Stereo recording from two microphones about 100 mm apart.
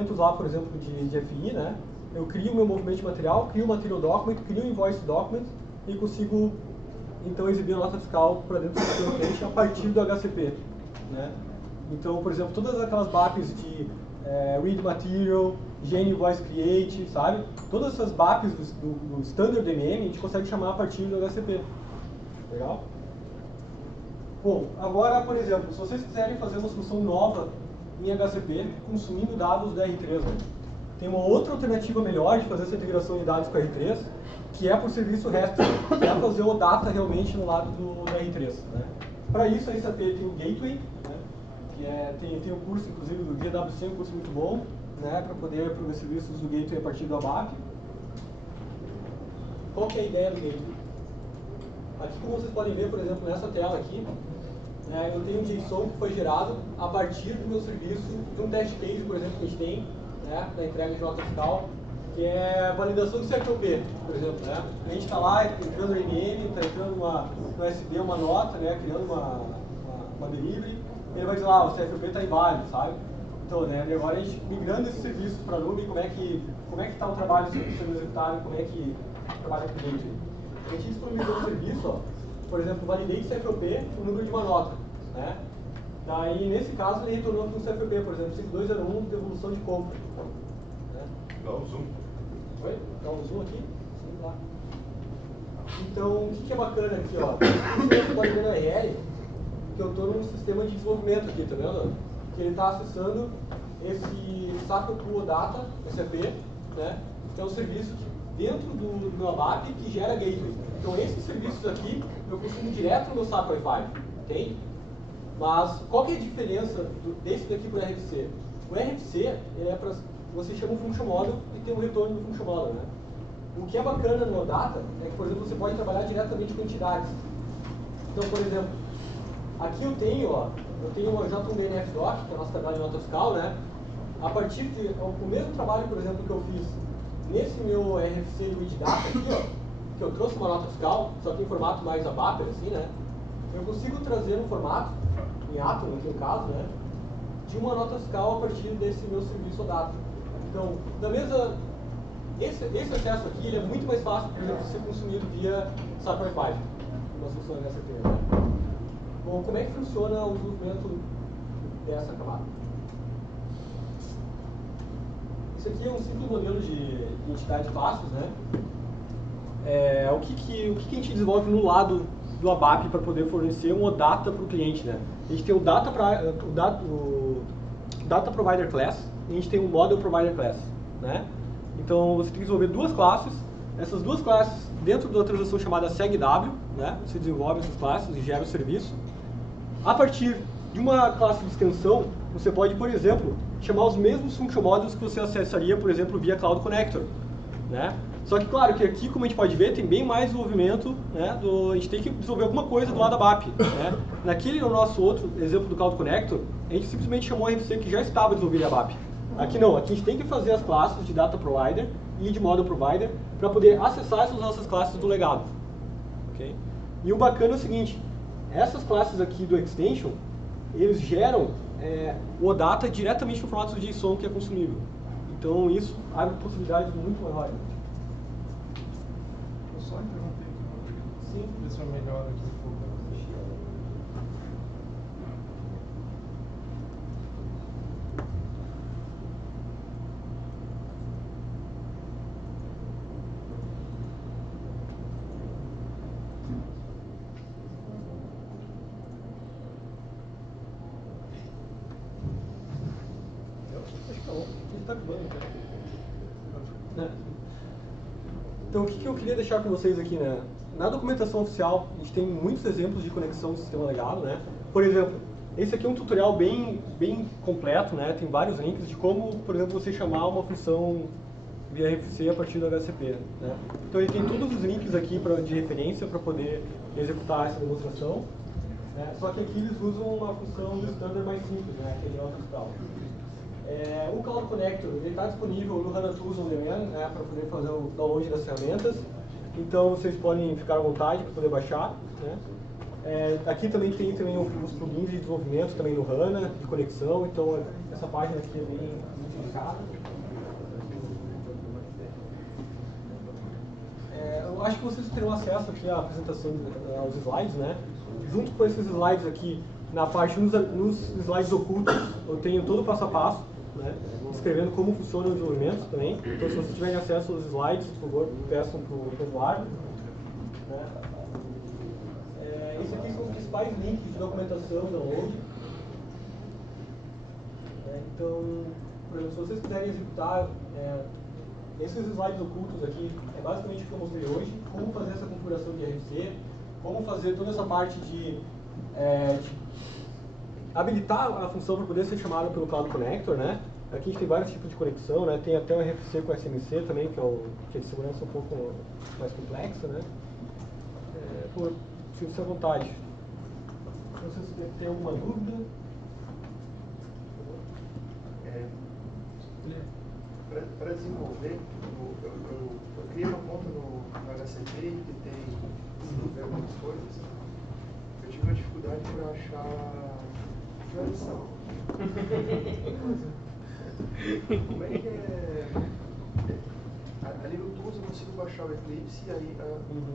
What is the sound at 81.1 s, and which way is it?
A man's voice, 30° left (ahead or behind).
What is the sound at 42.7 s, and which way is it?
Speech, 35° left (ahead or behind).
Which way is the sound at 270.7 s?
20° left (ahead or behind).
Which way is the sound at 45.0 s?
35° left (ahead or behind).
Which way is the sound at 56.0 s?
40° left (ahead or behind).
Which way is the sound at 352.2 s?
15° left (ahead or behind).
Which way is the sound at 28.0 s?
40° left (ahead or behind).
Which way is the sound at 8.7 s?
30° right (ahead or behind).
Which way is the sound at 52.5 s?
40° left (ahead or behind).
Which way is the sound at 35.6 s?
15° right (ahead or behind).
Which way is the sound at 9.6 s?
30° left (ahead or behind).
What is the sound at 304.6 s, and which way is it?
Speech, 35° left (ahead or behind).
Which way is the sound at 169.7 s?
25° left (ahead or behind).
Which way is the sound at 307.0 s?
30° left (ahead or behind).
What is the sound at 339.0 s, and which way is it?
A man's voice, 35° left (ahead or behind).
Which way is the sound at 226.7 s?
20° left (ahead or behind).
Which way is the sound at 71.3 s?
35° left (ahead or behind).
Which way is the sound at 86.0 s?
40° left (ahead or behind).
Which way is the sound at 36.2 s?
30° left (ahead or behind).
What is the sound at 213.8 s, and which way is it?
A man's voice, 5° right (ahead or behind).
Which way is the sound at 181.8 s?
15° left (ahead or behind).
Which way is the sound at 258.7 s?
25° left (ahead or behind).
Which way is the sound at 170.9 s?
10° left (ahead or behind).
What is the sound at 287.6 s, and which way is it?
Speech, 30° left (ahead or behind).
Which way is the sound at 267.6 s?
20° left (ahead or behind).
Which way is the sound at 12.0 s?
30° left (ahead or behind).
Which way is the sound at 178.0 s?
5° left (ahead or behind).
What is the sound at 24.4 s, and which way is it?
Speech, 40° left (ahead or behind).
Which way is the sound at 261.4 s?
30° left (ahead or behind).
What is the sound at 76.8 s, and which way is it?
A man's voice, 40° left (ahead or behind).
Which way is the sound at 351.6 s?
35° left (ahead or behind).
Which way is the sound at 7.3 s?
25° left (ahead or behind).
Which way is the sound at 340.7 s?
25° left (ahead or behind).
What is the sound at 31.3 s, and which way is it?
Speech, 35° left (ahead or behind).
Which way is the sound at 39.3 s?
35° left (ahead or behind).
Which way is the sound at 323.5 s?
35° left (ahead or behind).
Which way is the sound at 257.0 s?
35° left (ahead or behind).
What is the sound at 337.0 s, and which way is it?
A man's voice, 35° left (ahead or behind).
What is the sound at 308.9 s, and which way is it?
A man's voice, 25° left (ahead or behind).